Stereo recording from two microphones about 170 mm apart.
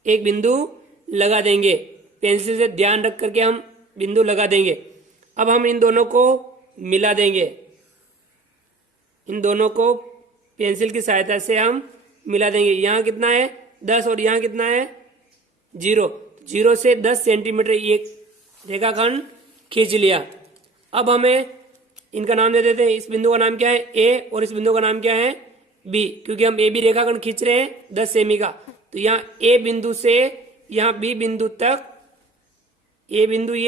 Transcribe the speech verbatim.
एक बिंदु लगा देंगे। पेंसिल से ध्यान रख करके हम बिंदु लगा देंगे। अब हम इन दोनों को मिला देंगे। इन दोनों को पेंसिल की सहायता से हम मिला देंगे। यहाँ कितना है दस और यहाँ कितना है जीरो। जीरो से दस सेंटीमीटर एक रेखाखंड खींच लिया। अब हमें इनका नाम दे देते हैं। इस बिंदु का नाम क्या है ए और इस बिंदु का नाम क्या है बी, क्योंकि हम ए बी रेखाखंड खींच रहे हैं दस सेमी का। तो यहाँ ए बिंदु से यहाँ बी बिंदु तक, ए बिंदु ये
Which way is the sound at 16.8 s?
45° right (ahead or behind).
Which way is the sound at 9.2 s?
45° right (ahead or behind).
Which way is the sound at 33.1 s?
40° right (ahead or behind).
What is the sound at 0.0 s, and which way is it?
A man's voice, 45° right (ahead or behind).